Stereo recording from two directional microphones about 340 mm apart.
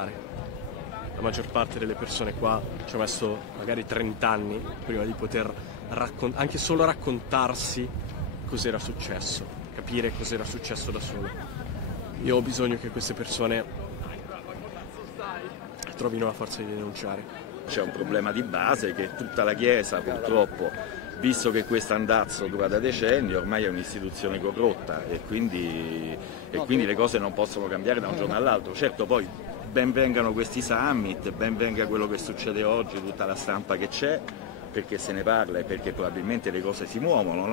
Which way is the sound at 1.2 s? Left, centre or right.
Right.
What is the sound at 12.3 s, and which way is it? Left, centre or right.
Speech, right.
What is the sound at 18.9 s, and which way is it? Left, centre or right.
Speech, right.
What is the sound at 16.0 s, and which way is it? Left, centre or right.
A man's voice, right.